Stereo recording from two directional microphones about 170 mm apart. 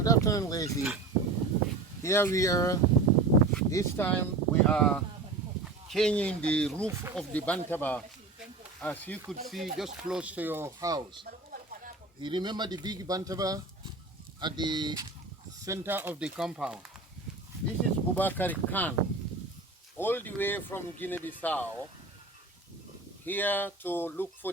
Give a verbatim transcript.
Good afternoon, Lazy. Here we are. This time we are changing the roof of the Bantaba, as you could see just close to your house. You remember the big Bantaba at the center of the compound? This is Boubacar Khan, all the way from Guinea-Bissau, here to look for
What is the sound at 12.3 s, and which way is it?
Speech, 25° right (ahead or behind).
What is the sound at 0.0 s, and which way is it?
Speech, 20° left (ahead or behind).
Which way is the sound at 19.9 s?
10° left (ahead or behind).